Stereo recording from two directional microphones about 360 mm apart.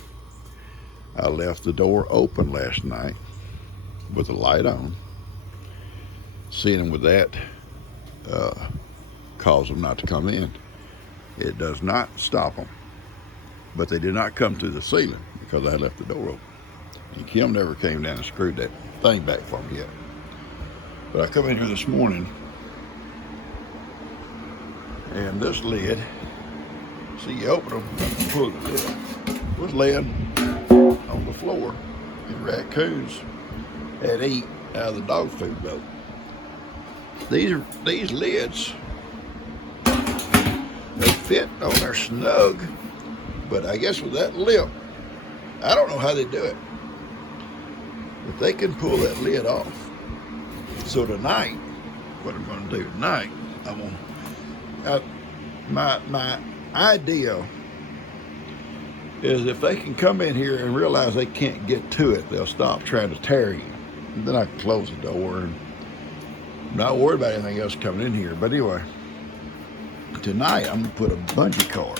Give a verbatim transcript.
I left the door open last night with the light on. Seeing with that uh, caused them not to come in. It does not stop them, but they did not come through the ceiling because I left the door open. And Kim never came down and screwed that thing back for me yet. But I come in here this morning, and this lid, see, you open them, pull the lid, was laying on the floor, and raccoons had eat out of the dog food bowl. These these lids, they fit on there snug, but I guess with that lip, I don't know how they do it, but they can pull that lid off. So tonight, what I'm going to do tonight, I'm going to, uh, my my idea is if they can come in here and realize they can't get to it, they'll stop trying to tear you. And then I can close the door and I'm not worried about anything else coming in here. But anyway, tonight I'm gonna put a bungee cord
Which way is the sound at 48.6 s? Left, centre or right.
Left.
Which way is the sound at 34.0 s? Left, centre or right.
Centre.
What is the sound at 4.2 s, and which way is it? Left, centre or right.
Speech, centre.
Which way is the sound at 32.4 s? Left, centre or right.
Centre.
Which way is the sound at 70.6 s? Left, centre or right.
Centre.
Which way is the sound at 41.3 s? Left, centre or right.
Centre.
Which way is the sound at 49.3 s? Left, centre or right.
Centre.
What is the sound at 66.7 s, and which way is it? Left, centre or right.
Speech, centre.